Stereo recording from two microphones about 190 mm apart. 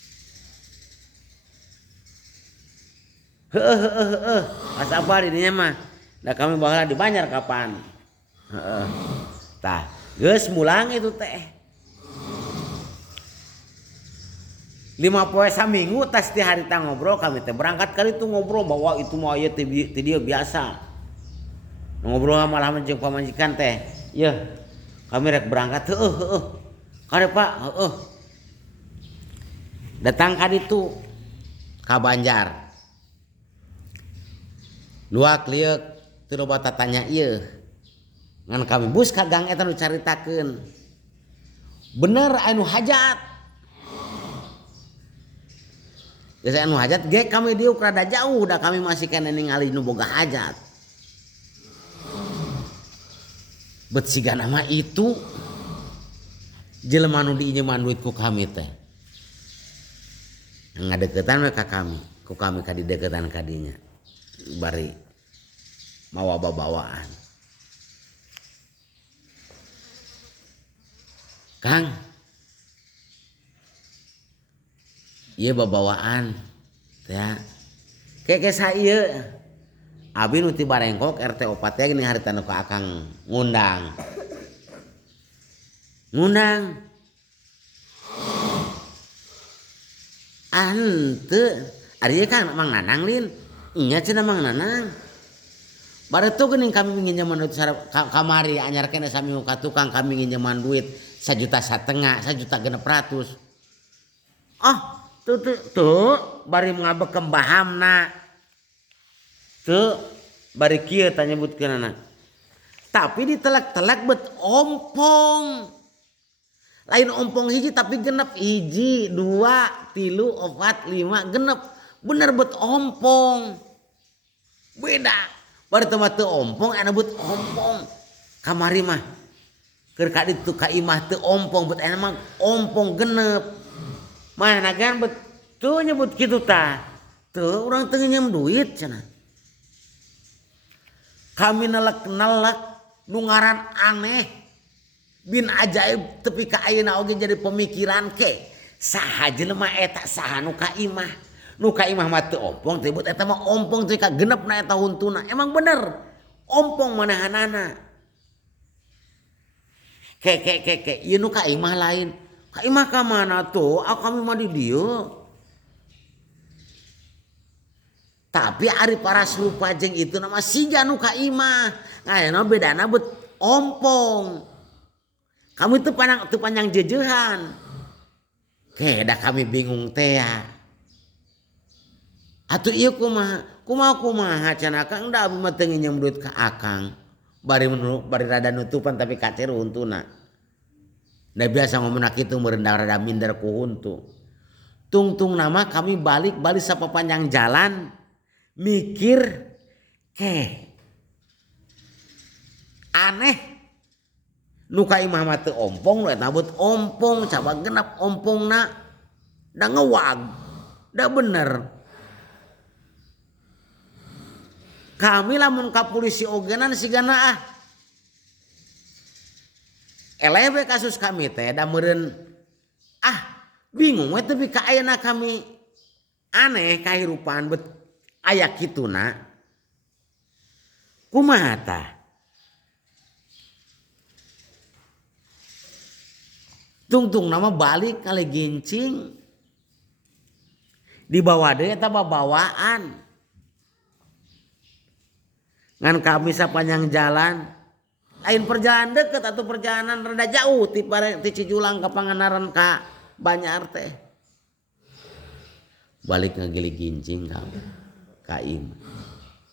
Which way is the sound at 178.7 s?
20° left (ahead or behind).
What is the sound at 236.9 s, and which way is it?
A man's voice, 20° left (ahead or behind).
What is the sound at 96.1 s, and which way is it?
A man's voice, 20° left (ahead or behind).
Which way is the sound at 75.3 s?
20° left (ahead or behind).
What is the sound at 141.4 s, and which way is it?
A man's voice, 10° left (ahead or behind).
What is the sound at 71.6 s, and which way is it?
Speech, 25° left (ahead or behind).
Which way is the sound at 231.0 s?
15° left (ahead or behind).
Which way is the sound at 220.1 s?
15° left (ahead or behind).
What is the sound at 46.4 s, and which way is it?
A man's voice, 20° left (ahead or behind).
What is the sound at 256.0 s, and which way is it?
A man's voice, 20° left (ahead or behind).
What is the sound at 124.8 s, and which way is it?
A man's voice, 15° left (ahead or behind).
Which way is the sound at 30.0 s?
5° left (ahead or behind).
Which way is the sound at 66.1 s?
15° left (ahead or behind).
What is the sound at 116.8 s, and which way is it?
A man's voice, 20° left (ahead or behind).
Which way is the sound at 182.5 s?
20° left (ahead or behind).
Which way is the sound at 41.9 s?
20° left (ahead or behind).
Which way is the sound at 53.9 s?
20° left (ahead or behind).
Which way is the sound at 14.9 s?
10° left (ahead or behind).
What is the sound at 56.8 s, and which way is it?
A man's voice, 15° left (ahead or behind).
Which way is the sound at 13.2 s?
10° left (ahead or behind).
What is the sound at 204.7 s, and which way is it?
A man's voice, 20° left (ahead or behind).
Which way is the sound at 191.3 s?
20° left (ahead or behind).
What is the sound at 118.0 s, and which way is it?
A man's voice, 20° left (ahead or behind).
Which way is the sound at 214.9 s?
15° left (ahead or behind).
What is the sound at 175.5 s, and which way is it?
A man's voice, 15° left (ahead or behind).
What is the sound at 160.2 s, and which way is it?
A man's voice, 10° left (ahead or behind).